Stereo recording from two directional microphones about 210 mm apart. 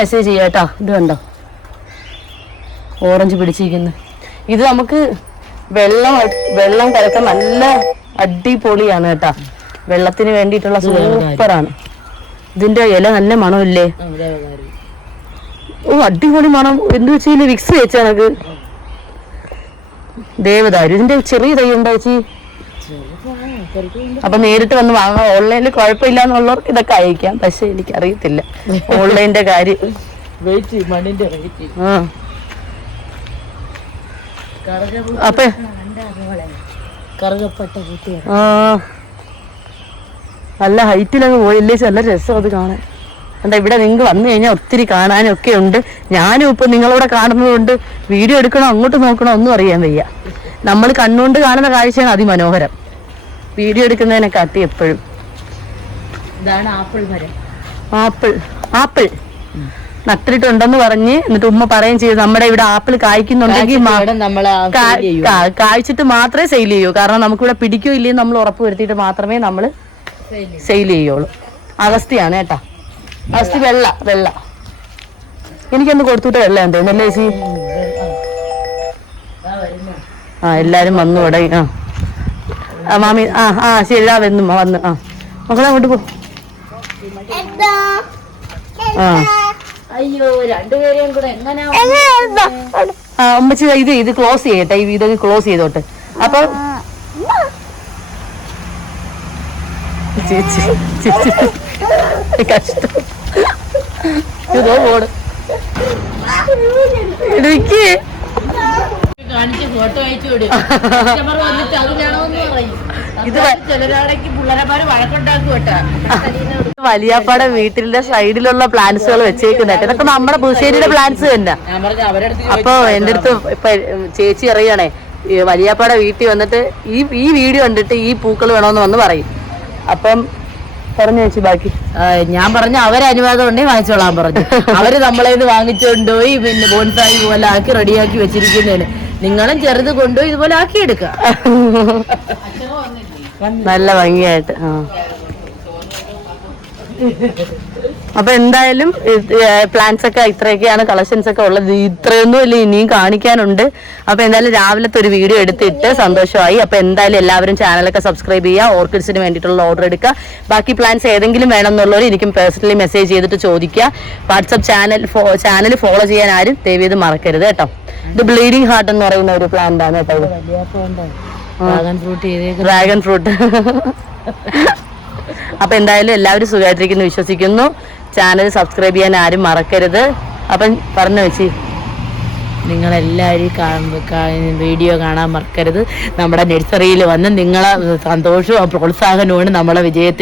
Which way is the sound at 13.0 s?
5° right (ahead or behind).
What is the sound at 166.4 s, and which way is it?
Speech, 15° right (ahead or behind).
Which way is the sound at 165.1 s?
20° right (ahead or behind).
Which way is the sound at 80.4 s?
15° right (ahead or behind).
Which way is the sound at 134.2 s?
Centre (ahead or behind).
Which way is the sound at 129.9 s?
5° right (ahead or behind).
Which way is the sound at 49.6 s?
Centre (ahead or behind).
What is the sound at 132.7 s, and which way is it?
Speech, 5° right (ahead or behind).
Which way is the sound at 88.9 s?
15° right (ahead or behind).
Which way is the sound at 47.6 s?
5° right (ahead or behind).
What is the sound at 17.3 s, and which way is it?
Speech, centre (ahead or behind).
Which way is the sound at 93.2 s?
15° right (ahead or behind).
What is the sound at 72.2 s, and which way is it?
Speech, centre (ahead or behind).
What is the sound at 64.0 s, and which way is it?
A woman's voice, centre (ahead or behind).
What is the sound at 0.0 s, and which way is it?
Speech, centre (ahead or behind).